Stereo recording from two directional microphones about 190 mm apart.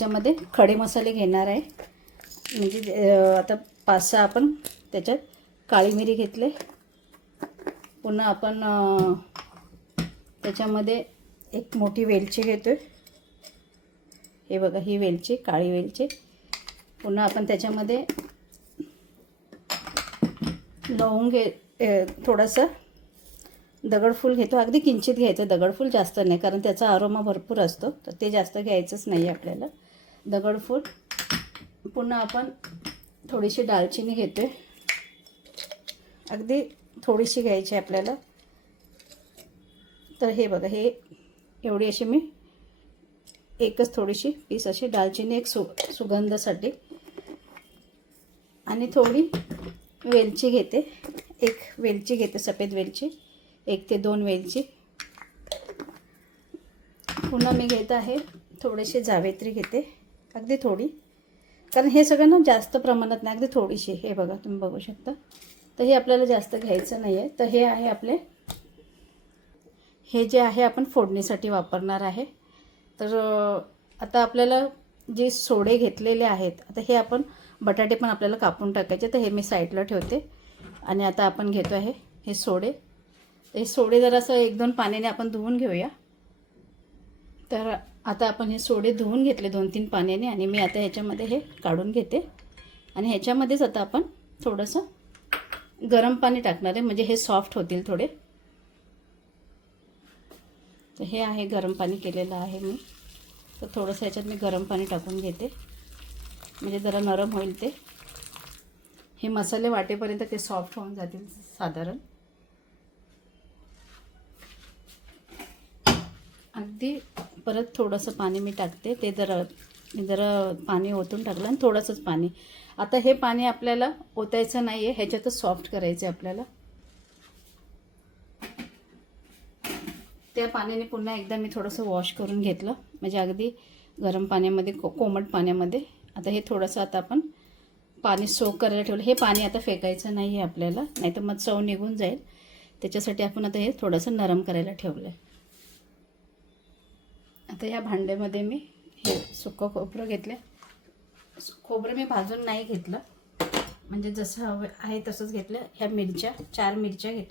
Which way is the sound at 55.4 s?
40° right (ahead or behind).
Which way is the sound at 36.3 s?
40° right (ahead or behind).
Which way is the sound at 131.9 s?
40° right (ahead or behind).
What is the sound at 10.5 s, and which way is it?
Speech, 40° right (ahead or behind).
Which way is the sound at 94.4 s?
35° right (ahead or behind).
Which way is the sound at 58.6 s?
45° right (ahead or behind).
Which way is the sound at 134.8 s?
35° right (ahead or behind).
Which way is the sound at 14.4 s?
45° right (ahead or behind).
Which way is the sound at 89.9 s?
35° right (ahead or behind).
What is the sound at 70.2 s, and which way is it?
Speech, 35° right (ahead or behind).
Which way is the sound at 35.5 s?
55° right (ahead or behind).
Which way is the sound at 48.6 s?
40° right (ahead or behind).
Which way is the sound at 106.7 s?
35° right (ahead or behind).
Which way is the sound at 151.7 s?
55° left (ahead or behind).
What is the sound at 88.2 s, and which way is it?
Speech, 25° right (ahead or behind).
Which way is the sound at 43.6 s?
40° right (ahead or behind).